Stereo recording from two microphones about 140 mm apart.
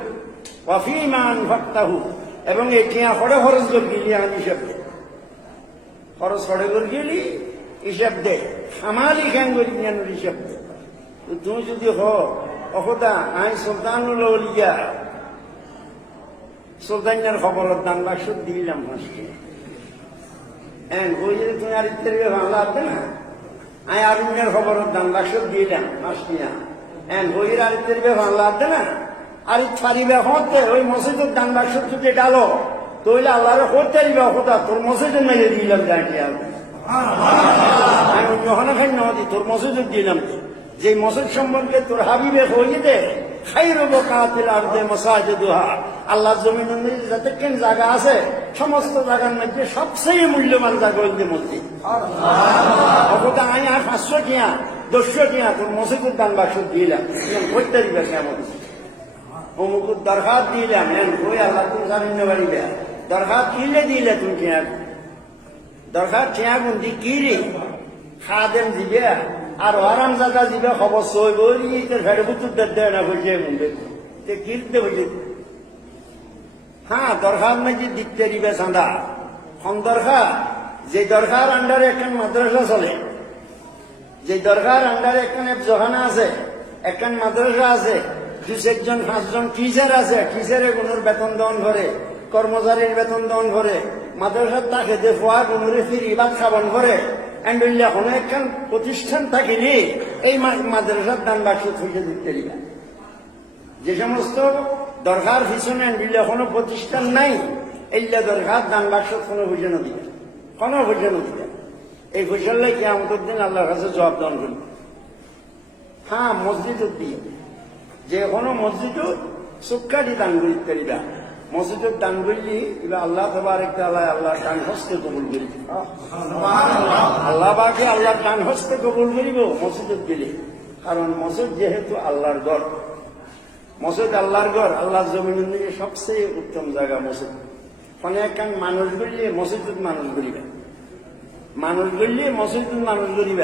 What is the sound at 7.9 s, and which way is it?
A man's voice, 40° left (ahead or behind).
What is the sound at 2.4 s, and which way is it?
A man's voice, 40° left (ahead or behind).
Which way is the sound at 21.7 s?
45° left (ahead or behind).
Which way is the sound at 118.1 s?
Centre (ahead or behind).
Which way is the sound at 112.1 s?
45° left (ahead or behind).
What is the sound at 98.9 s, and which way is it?
A man's voice, 40° left (ahead or behind).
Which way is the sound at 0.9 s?
40° left (ahead or behind).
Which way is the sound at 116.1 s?
40° left (ahead or behind).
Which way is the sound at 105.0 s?
40° left (ahead or behind).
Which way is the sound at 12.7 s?
40° left (ahead or behind).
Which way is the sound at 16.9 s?
40° left (ahead or behind).